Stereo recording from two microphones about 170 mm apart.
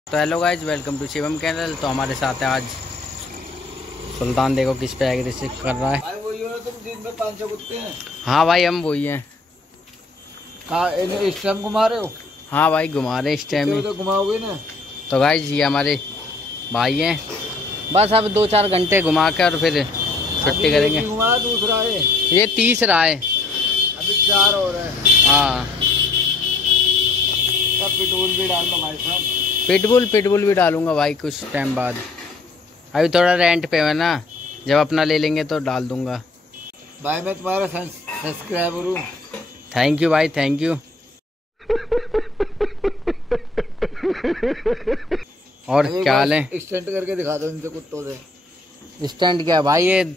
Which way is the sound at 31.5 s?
5° right (ahead or behind).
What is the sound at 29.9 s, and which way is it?
Speech, 20° left (ahead or behind).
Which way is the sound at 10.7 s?
5° right (ahead or behind).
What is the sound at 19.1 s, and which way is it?
Speech, 5° left (ahead or behind).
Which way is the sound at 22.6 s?
10° right (ahead or behind).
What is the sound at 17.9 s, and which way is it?
Speech, 35° right (ahead or behind).